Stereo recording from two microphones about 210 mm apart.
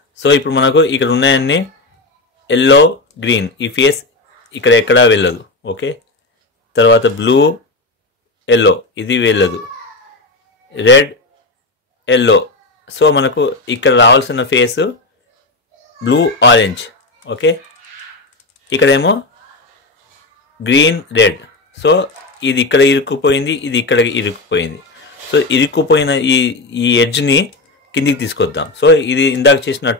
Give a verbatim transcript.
So ఇప్పుడు మనకు ఇక్కడ ఉన్నాయన్నీ ఎల్లో గ్రీన్, ఈ ఫేస్ ఇక్కడ ఎక్కడా వెళ్ళదు. ఓకే, తర్వాత బ్లూ ఎల్లో ఇది వెళ్ళదు, రెడ్ ఎల్లో. సో మనకు ఇక్కడ రావాల్సిన ఫేస్ బ్లూ ఆరెంజ్. ఓకే, ఇక్కడేమో గ్రీన్ రెడ్. సో ఇది ఇక్కడ ఇరుక్కుపోయింది, ఇది ఇక్కడ ఇరుక్కుపోయింది. సో ఇరుక్కుపోయిన ఈ ఈ ఎడ్జ్ని కిందికి తీసుకొద్దాం. సో ఇది ఇందాక చేసినట్టు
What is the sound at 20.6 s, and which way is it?
Speech, 60° left (ahead or behind).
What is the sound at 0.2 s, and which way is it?
Speech, 60° left (ahead or behind).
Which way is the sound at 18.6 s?
60° left (ahead or behind).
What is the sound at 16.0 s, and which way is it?
Speech, 60° left (ahead or behind).